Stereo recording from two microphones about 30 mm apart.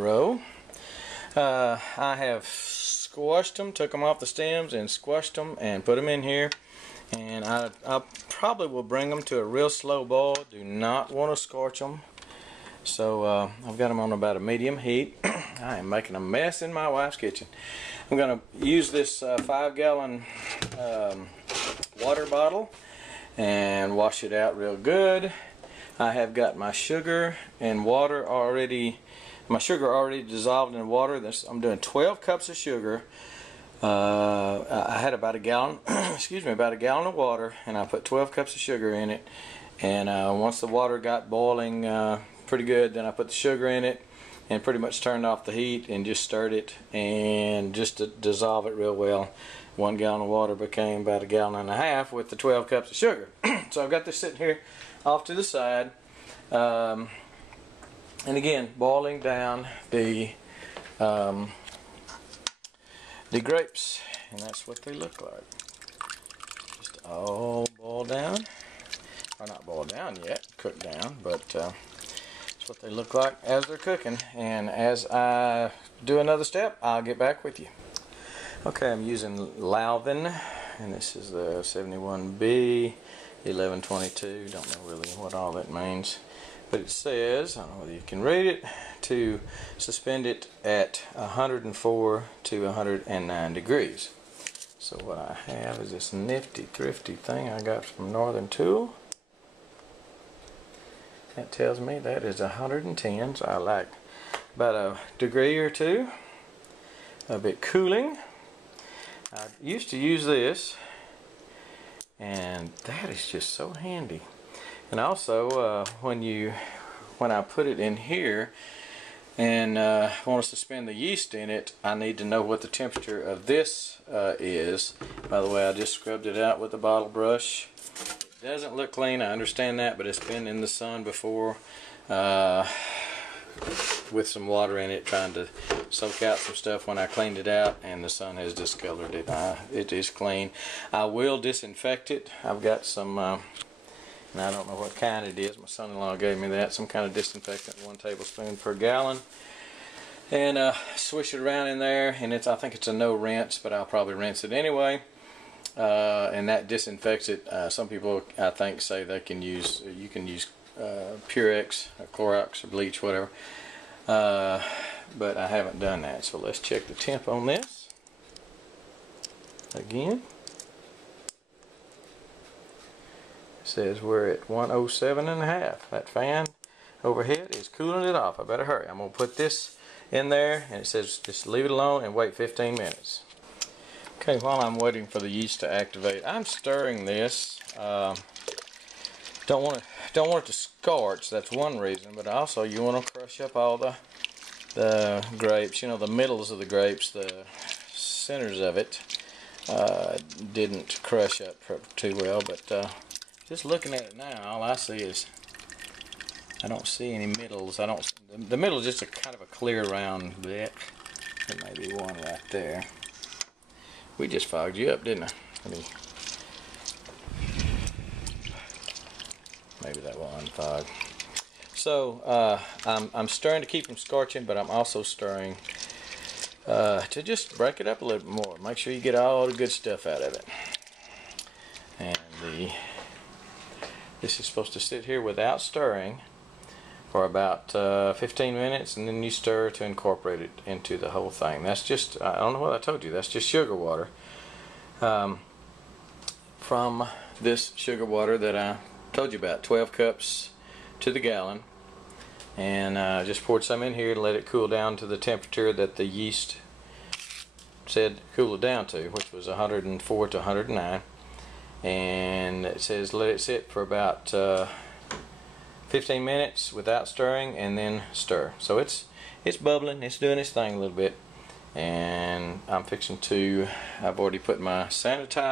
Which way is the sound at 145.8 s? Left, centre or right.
Centre.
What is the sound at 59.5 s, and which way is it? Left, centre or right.
Speech, centre.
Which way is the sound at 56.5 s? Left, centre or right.
Centre.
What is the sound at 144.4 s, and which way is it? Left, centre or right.
Speech, right.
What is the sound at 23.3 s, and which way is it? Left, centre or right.
Speech, centre.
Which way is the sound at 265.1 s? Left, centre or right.
Left.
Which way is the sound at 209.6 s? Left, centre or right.
Centre.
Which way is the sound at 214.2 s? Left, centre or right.
Centre.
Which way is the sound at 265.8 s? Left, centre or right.
Left.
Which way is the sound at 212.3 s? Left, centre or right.
Centre.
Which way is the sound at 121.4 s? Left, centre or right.
Centre.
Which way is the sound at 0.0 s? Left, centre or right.
Centre.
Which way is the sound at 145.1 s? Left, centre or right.
Right.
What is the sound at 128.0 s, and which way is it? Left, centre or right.
Drawer open or close, left.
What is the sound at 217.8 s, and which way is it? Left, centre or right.
Drip, left.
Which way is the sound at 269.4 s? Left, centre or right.
Right.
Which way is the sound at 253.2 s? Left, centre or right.
Left.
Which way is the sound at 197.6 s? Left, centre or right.
Centre.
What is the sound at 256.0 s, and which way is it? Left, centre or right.
Speech, centre.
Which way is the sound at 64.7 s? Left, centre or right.
Centre.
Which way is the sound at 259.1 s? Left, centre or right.
Left.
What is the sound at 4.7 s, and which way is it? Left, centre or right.
Speech, centre.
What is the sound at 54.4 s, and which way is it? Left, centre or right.
Speech, right.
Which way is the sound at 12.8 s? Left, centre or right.
Right.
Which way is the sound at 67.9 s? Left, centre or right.
Centre.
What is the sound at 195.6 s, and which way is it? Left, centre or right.
Speech, centre.